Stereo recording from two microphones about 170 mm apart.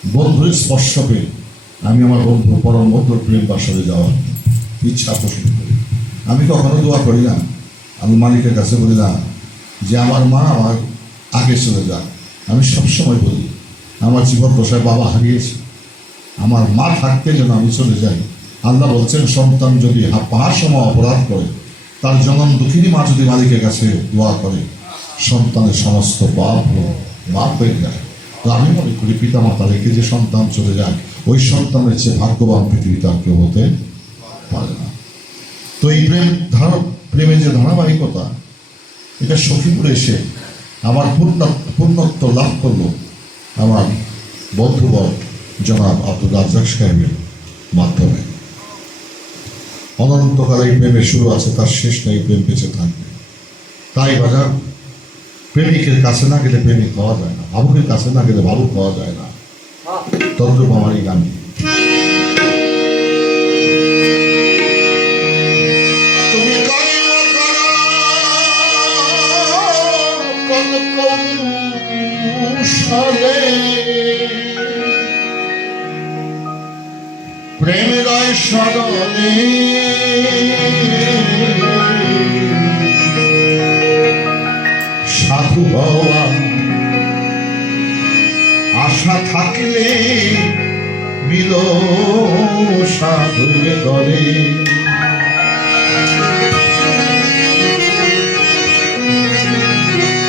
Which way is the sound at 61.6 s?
5° right (ahead or behind).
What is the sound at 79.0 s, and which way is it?
Music, 15° right (ahead or behind).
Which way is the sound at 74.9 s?
15° right (ahead or behind).